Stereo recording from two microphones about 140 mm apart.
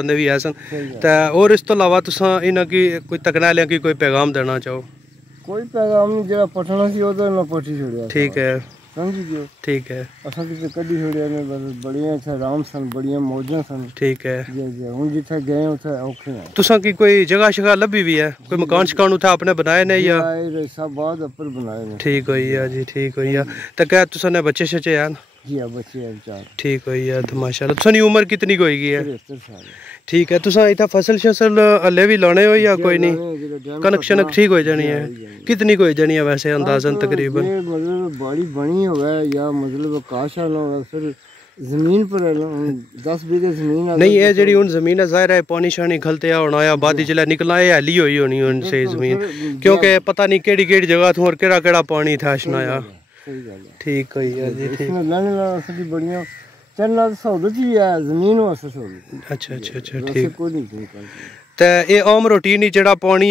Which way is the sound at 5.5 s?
25° right (ahead or behind).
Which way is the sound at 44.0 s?
15° left (ahead or behind).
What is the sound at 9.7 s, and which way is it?
Speech, 5° right (ahead or behind).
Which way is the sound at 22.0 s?
15° right (ahead or behind).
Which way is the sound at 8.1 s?
20° right (ahead or behind).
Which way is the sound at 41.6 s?
50° right (ahead or behind).